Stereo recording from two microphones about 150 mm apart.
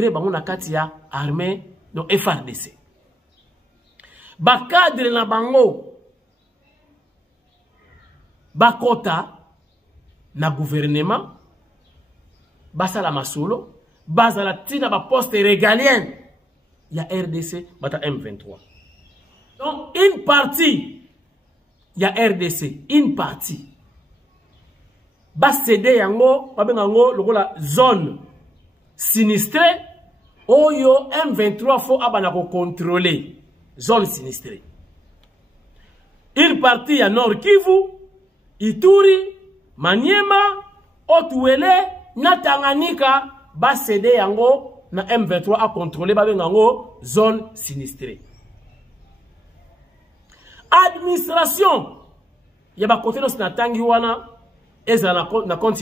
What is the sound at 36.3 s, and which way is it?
A man's voice, 15° right (ahead or behind).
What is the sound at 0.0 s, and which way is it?
Speech, 20° right (ahead or behind).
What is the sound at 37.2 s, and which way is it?
A man's voice, 15° right (ahead or behind).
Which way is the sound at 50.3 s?
15° right (ahead or behind).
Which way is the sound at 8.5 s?
15° right (ahead or behind).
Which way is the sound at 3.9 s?
10° right (ahead or behind).